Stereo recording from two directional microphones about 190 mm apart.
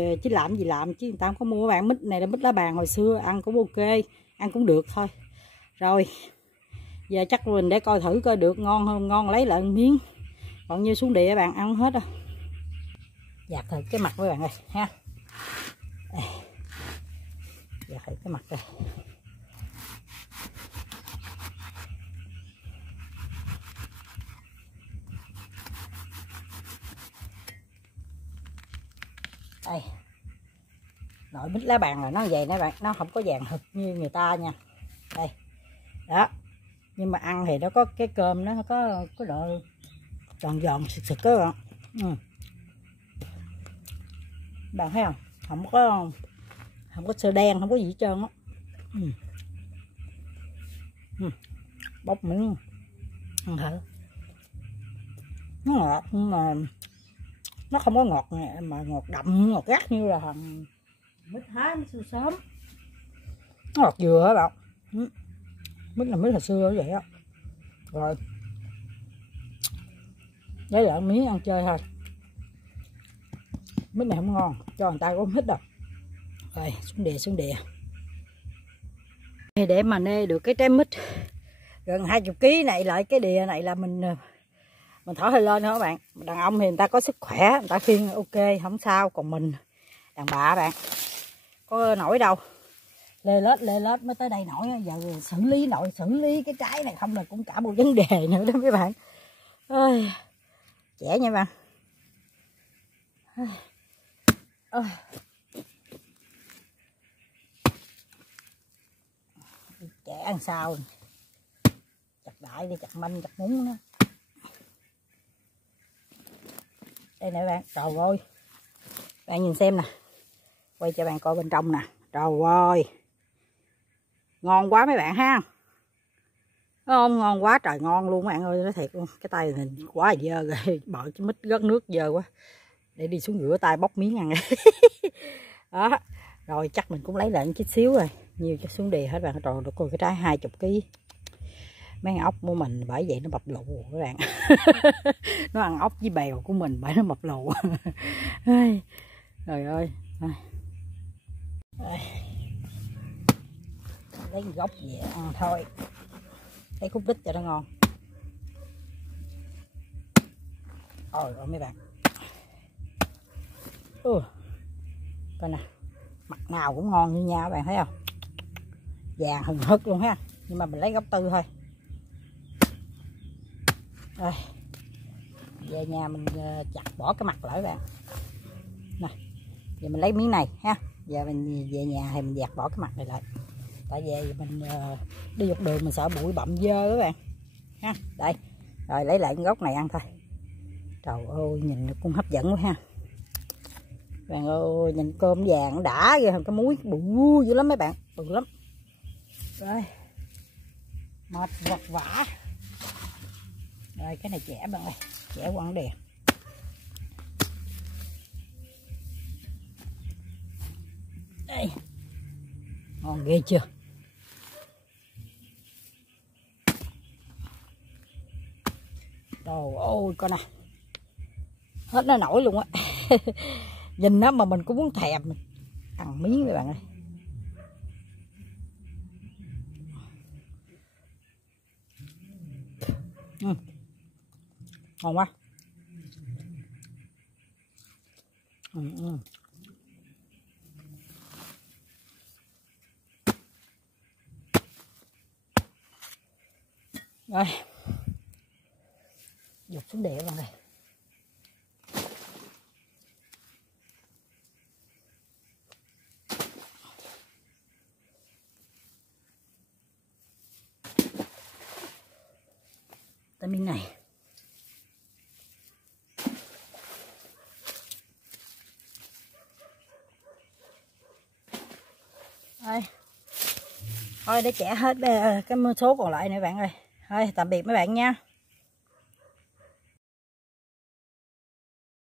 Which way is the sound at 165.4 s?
25° left (ahead or behind).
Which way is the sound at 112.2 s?
30° left (ahead or behind).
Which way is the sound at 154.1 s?
20° left (ahead or behind).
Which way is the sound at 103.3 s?
25° left (ahead or behind).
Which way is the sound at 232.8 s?
35° left (ahead or behind).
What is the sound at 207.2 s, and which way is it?
Walk, 20° left (ahead or behind).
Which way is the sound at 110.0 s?
15° left (ahead or behind).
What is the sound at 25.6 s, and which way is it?
Sawing, centre (ahead or behind).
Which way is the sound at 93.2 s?
40° left (ahead or behind).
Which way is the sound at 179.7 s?
25° left (ahead or behind).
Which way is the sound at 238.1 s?
25° left (ahead or behind).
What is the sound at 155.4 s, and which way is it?
Speech, 15° left (ahead or behind).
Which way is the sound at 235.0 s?
30° left (ahead or behind).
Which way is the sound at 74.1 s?
25° left (ahead or behind).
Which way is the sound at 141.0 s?
5° right (ahead or behind).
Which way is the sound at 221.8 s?
25° left (ahead or behind).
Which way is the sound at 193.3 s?
20° left (ahead or behind).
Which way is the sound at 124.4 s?
5° right (ahead or behind).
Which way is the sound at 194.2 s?
20° left (ahead or behind).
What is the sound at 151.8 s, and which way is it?
Speech, 35° left (ahead or behind).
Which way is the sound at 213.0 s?
30° left (ahead or behind).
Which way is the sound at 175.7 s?
30° left (ahead or behind).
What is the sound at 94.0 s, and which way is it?
Speech, 30° left (ahead or behind).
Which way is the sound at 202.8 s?
20° left (ahead or behind).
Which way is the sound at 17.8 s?
25° left (ahead or behind).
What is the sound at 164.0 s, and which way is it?
Speech, 25° left (ahead or behind).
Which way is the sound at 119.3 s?
25° left (ahead or behind).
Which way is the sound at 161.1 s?
25° left (ahead or behind).